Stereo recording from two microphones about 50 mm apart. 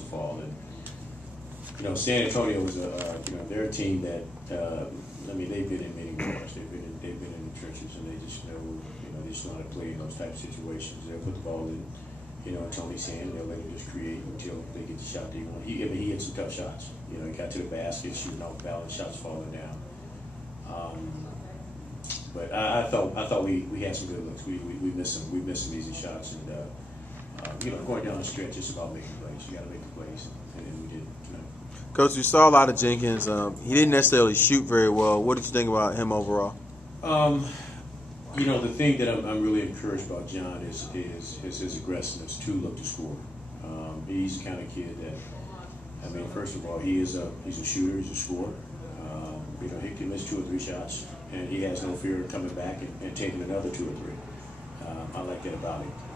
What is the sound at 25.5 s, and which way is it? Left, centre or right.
Speech, left.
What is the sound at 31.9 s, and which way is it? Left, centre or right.
Speech, left.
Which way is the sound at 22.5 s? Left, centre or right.
Left.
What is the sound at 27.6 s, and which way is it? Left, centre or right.
Speech, left.